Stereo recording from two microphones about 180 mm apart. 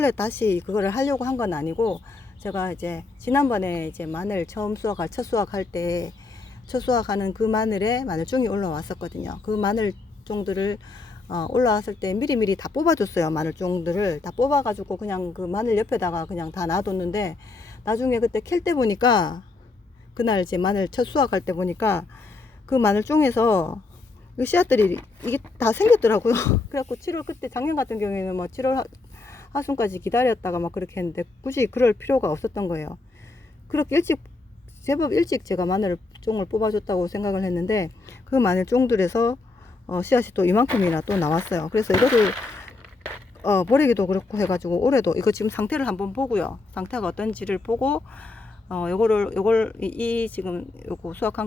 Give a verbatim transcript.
다시 그거를 하려고 한 건 아니고, 제가 이제 지난번에 이제 마늘 처음 수확할, 첫 수확할 때, 첫 수확하는 그 마늘에 마늘종이 올라왔었거든요. 그 마늘종들을 어, 올라왔을 때 미리미리 다 뽑아줬어요. 마늘종들을 다 뽑아가지고 그냥 그 마늘 옆에다가 그냥 다 놔뒀는데, 나중에 그때 캘 때 보니까, 그날 이제 마늘 첫 수확할 때 보니까 그 마늘종에서 이 씨앗들이 이게 다 생겼더라고요. 그래갖고 칠월, 그때 작년 같은 경우에는 뭐 칠월 하순까지 기다렸다가 막 그렇게 했는데 굳이 그럴 필요가 없었던 거예요. 그렇게 일찍, 제법 일찍 제가 마늘종을 뽑아줬다고 생각을 했는데, 그 마늘종들에서 어, 씨앗이 또 이만큼이나 또 나왔어요. 그래서 이거를 어, 버리기도 그렇고 해가지고 올해도 이거 지금 상태를 한번 보고요. 상태가 어떤지를 보고 어, 요거를, 요걸, 이, 이 지금 요거 수확한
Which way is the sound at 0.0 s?
10° left (ahead or behind).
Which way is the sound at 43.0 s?
15° left (ahead or behind).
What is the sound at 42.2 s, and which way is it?
Speech, centre (ahead or behind).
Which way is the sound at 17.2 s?
20° left (ahead or behind).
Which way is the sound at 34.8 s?
15° left (ahead or behind).